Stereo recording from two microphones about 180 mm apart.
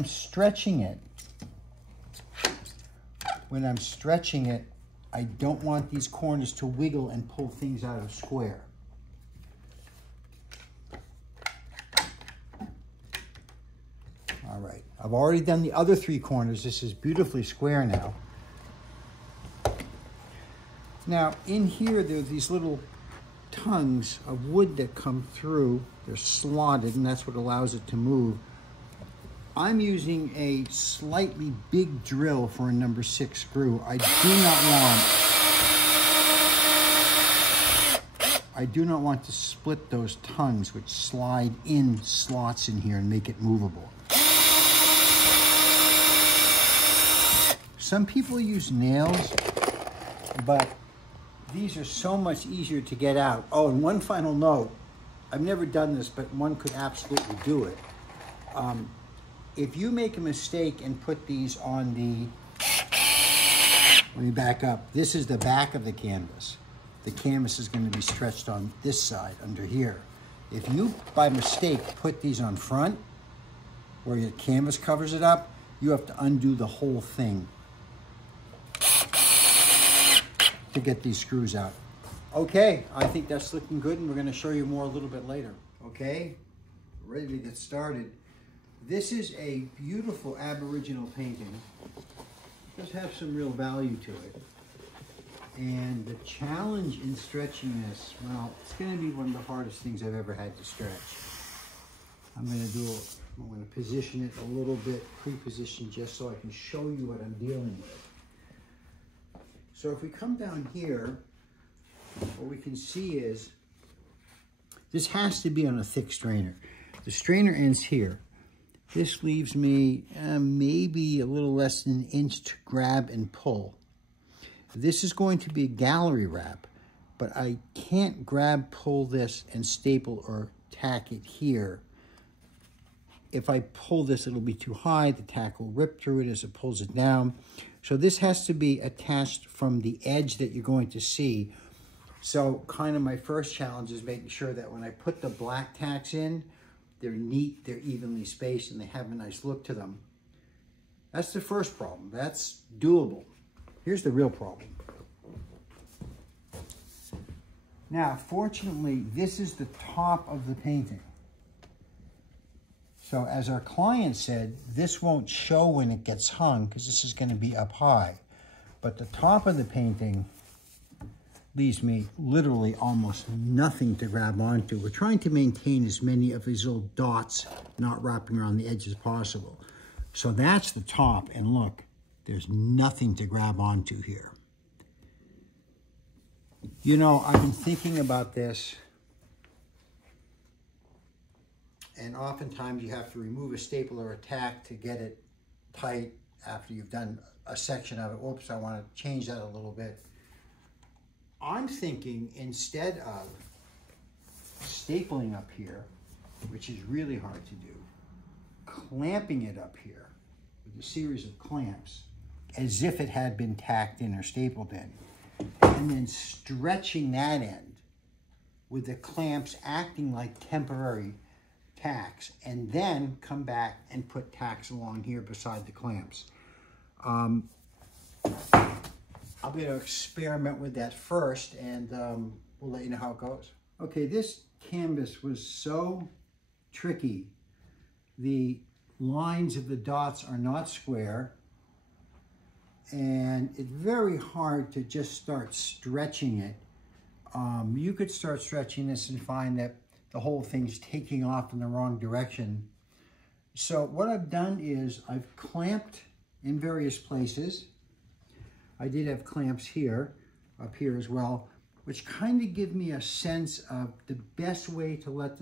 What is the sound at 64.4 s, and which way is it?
Speech, 30° right (ahead or behind).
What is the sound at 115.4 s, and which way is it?
Speech, 30° right (ahead or behind).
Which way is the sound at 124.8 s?
35° right (ahead or behind).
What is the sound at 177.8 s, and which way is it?
Speech, 25° left (ahead or behind).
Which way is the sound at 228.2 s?
Centre (ahead or behind).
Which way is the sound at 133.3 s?
35° right (ahead or behind).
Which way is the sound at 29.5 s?
35° right (ahead or behind).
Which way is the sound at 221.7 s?
Centre (ahead or behind).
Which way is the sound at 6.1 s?
40° right (ahead or behind).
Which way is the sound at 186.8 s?
30° left (ahead or behind).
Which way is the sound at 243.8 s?
20° right (ahead or behind).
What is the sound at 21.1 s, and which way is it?
Speech, 25° right (ahead or behind).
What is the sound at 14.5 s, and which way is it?
Speech, 20° right (ahead or behind).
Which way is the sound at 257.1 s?
15° left (ahead or behind).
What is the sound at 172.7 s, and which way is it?
Speech, 20° left (ahead or behind).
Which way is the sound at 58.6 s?
15° right (ahead or behind).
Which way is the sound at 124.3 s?
30° right (ahead or behind).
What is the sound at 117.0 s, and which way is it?
Speech, 55° right (ahead or behind).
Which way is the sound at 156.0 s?
25° left (ahead or behind).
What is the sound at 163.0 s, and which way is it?
Speech, 25° left (ahead or behind).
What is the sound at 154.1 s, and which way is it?
Speech, centre (ahead or behind).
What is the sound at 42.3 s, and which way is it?
Speech, 5° right (ahead or behind).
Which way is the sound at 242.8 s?
15° right (ahead or behind).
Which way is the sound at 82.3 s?
5° right (ahead or behind).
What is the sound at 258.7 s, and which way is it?
Speech, 5° left (ahead or behind).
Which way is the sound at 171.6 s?
40° left (ahead or behind).